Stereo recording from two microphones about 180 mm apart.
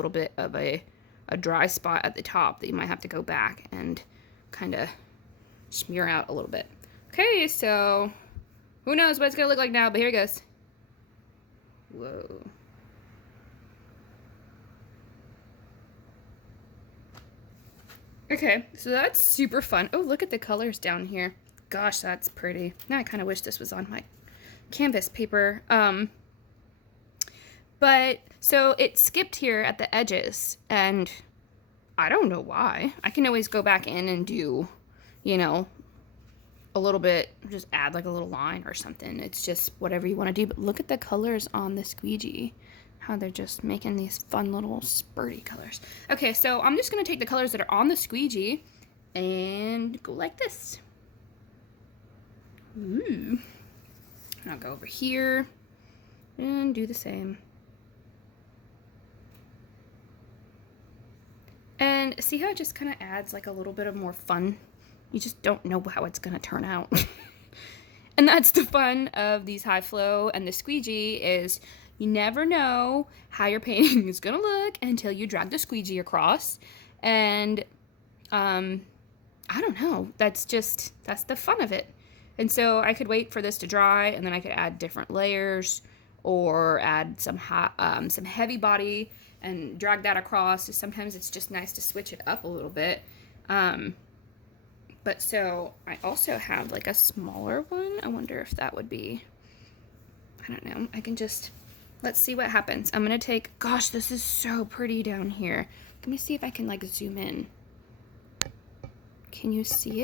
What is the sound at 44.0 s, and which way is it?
Speech, 60° left (ahead or behind).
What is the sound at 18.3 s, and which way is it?
A woman's voice, 65° left (ahead or behind).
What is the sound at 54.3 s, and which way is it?
Speech, 55° left (ahead or behind).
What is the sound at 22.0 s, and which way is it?
Speech, 60° left (ahead or behind).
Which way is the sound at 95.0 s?
65° left (ahead or behind).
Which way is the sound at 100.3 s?
55° left (ahead or behind).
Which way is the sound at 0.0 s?
75° left (ahead or behind).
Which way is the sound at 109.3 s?
55° left (ahead or behind).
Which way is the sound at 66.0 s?
70° left (ahead or behind).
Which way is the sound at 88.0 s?
60° left (ahead or behind).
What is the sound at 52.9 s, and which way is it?
Speech, 70° left (ahead or behind).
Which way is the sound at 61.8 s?
65° left (ahead or behind).